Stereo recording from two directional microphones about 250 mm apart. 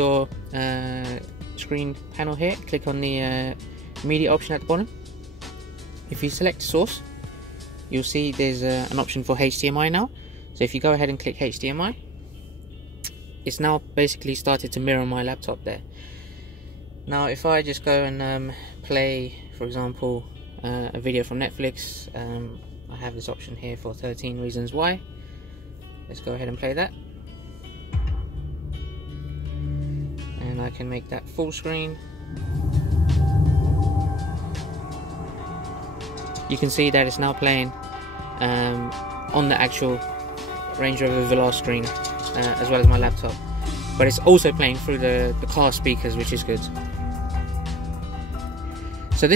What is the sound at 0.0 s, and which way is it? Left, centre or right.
Speech, right.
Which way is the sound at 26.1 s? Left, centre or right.
Right.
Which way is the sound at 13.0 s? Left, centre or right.
Right.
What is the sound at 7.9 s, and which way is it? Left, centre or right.
Speech, right.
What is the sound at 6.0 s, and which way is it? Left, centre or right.
Speech, right.